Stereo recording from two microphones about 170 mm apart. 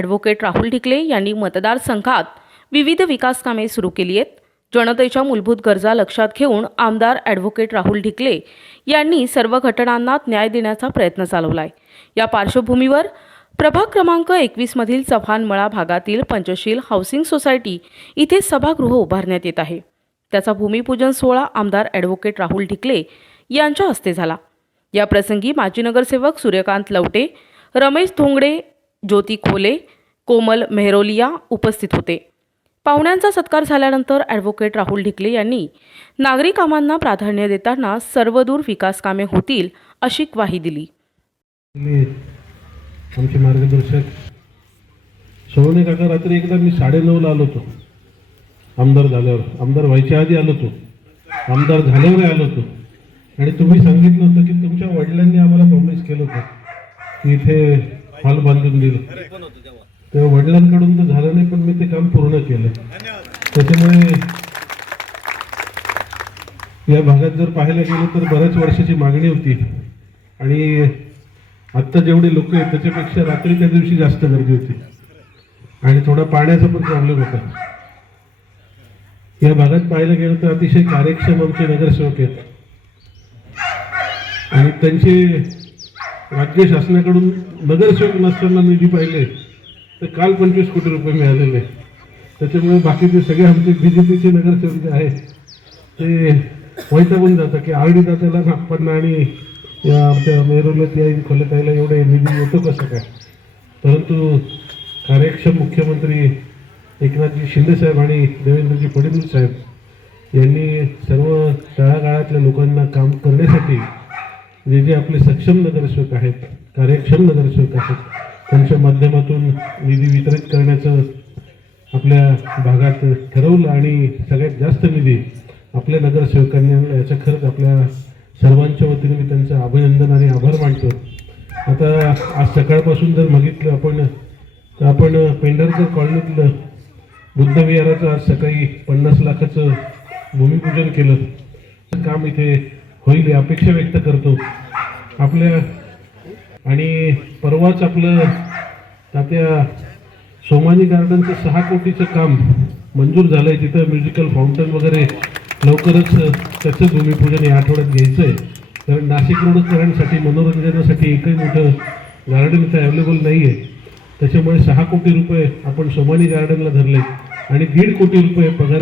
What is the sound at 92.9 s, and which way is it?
Speech, 10° right (ahead or behind).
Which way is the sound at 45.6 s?
25° right (ahead or behind).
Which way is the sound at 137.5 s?
15° right (ahead or behind).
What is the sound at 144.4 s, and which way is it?
Bow-wow, 15° right (ahead or behind).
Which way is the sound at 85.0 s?
20° right (ahead or behind).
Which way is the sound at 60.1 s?
20° right (ahead or behind).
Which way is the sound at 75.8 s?
20° right (ahead or behind).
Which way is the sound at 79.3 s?
20° right (ahead or behind).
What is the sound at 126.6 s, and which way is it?
Speech, 20° right (ahead or behind).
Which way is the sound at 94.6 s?
25° right (ahead or behind).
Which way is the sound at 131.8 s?
20° right (ahead or behind).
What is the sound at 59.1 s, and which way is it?
A man's voice, 85° right.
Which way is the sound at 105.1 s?
20° right (ahead or behind).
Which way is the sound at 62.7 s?
70° right (ahead or behind).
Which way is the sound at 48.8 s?
25° right (ahead or behind).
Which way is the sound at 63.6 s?
80° right.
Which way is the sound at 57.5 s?
20° right (ahead or behind).